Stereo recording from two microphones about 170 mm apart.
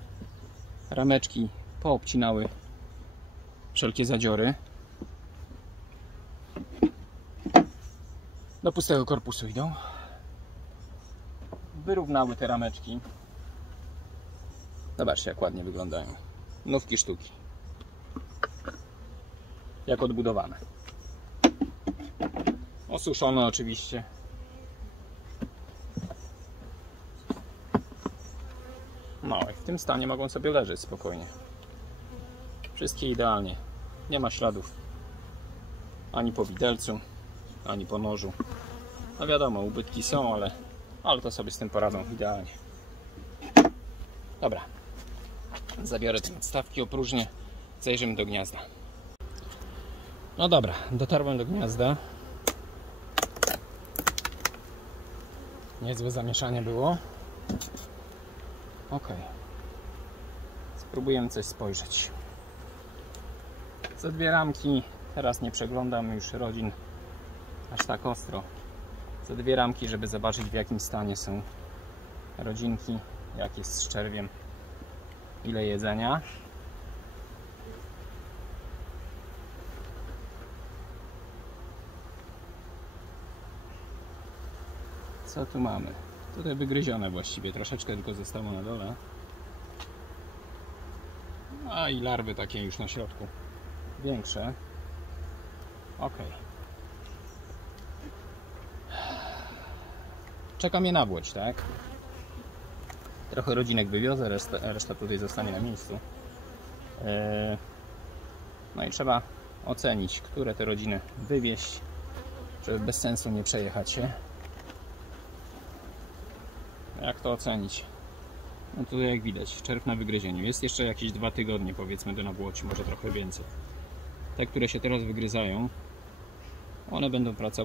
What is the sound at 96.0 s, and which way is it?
Speech, 10° right (ahead or behind).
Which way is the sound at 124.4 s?
40° right (ahead or behind).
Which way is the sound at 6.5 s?
40° right (ahead or behind).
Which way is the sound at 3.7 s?
30° right (ahead or behind).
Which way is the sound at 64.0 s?
20° right (ahead or behind).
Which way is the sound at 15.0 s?
20° right (ahead or behind).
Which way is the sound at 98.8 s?
25° right (ahead or behind).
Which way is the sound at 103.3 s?
20° right (ahead or behind).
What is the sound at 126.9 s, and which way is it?
Speech, 35° right (ahead or behind).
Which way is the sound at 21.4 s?
45° right (ahead or behind).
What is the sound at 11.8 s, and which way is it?
A man's voice, 20° right (ahead or behind).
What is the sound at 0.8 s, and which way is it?
Speech, 30° right (ahead or behind).